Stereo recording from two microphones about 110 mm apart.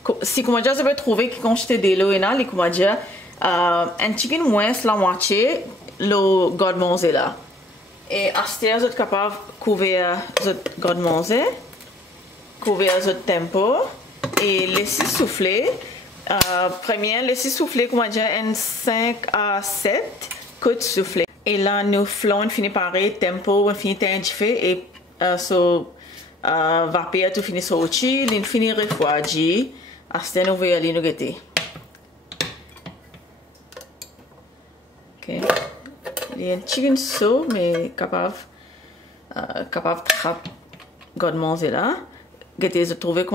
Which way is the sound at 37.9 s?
40° left (ahead or behind).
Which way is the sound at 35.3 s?
10° right (ahead or behind).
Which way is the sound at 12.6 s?
30° left (ahead or behind).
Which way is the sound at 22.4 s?
35° left (ahead or behind).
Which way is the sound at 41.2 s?
35° left (ahead or behind).